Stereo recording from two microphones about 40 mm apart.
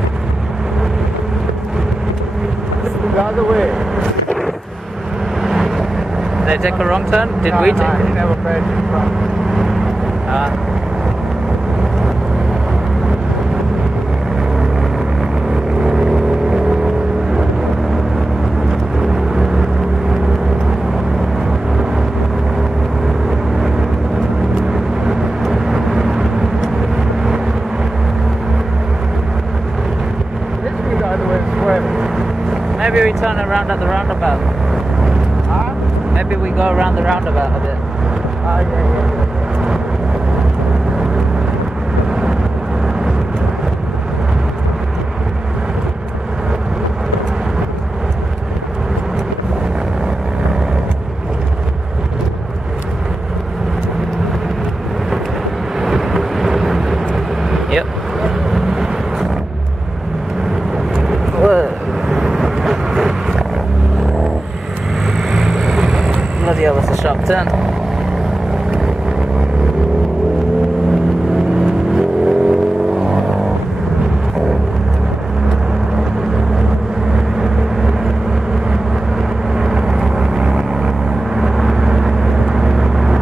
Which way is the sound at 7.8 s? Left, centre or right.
Centre.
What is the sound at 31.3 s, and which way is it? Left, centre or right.
Vehicle, centre.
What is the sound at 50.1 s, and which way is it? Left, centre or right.
Vehicle, centre.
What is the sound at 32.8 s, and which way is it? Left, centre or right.
Vehicle, centre.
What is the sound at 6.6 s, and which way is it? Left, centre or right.
Speech, centre.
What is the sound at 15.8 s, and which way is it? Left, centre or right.
Vehicle, right.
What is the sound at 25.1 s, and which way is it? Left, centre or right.
Vehicle, centre.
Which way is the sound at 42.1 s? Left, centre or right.
Right.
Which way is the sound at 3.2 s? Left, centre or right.
Centre.